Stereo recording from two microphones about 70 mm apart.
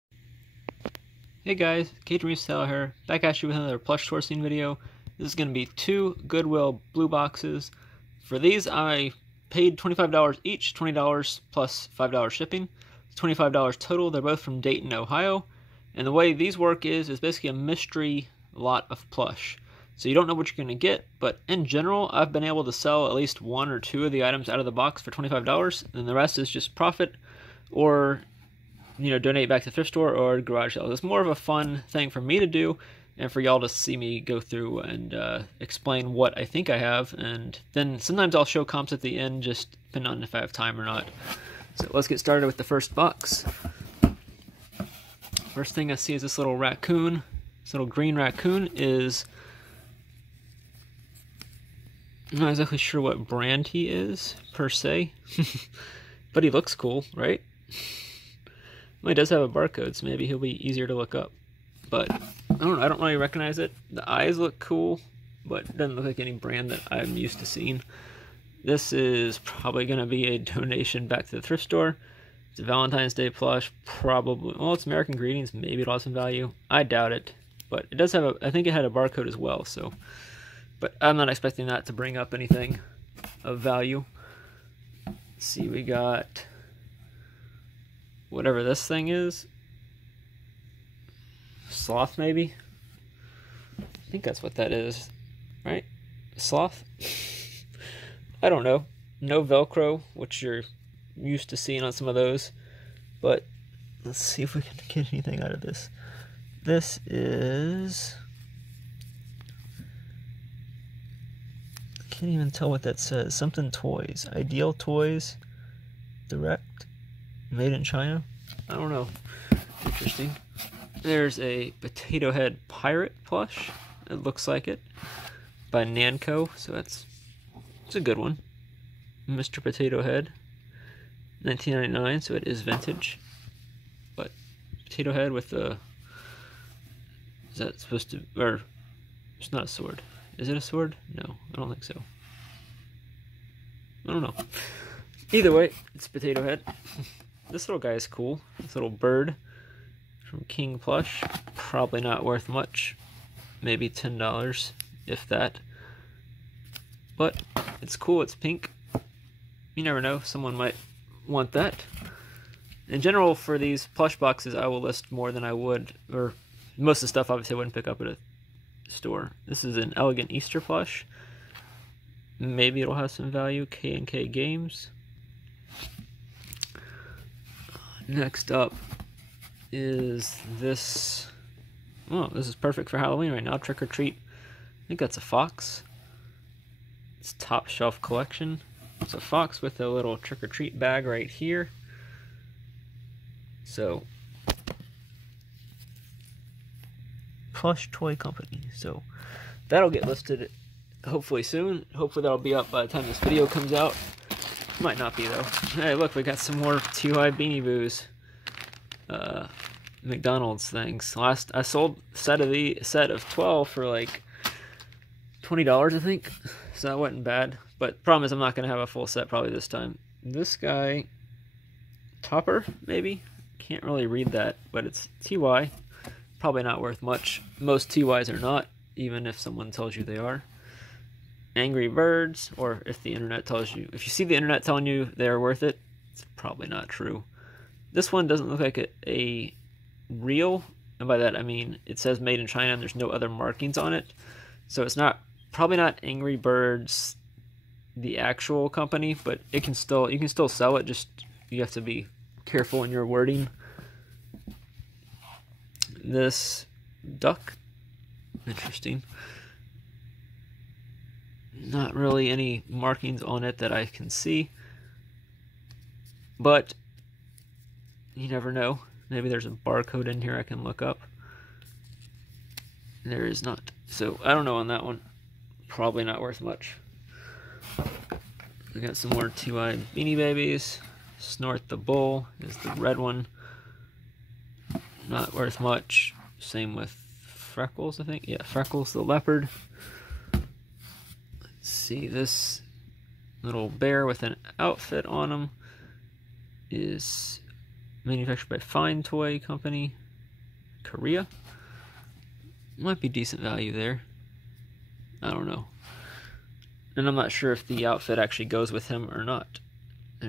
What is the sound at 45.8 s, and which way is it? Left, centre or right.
Speech, centre.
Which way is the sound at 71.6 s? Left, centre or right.
Centre.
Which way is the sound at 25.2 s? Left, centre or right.
Centre.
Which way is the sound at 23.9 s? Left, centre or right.
Centre.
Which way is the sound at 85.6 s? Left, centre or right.
Right.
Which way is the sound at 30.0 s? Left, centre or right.
Centre.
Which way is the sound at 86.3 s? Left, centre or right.
Right.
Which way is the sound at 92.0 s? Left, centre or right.
Right.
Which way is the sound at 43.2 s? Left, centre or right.
Right.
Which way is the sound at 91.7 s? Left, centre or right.
Right.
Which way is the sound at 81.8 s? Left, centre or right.
Centre.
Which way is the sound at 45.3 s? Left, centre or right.
Right.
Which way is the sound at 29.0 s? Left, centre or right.
Right.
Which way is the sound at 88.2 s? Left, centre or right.
Centre.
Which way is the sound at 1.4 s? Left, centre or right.
Centre.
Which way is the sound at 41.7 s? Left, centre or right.
Right.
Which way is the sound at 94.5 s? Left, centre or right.
Centre.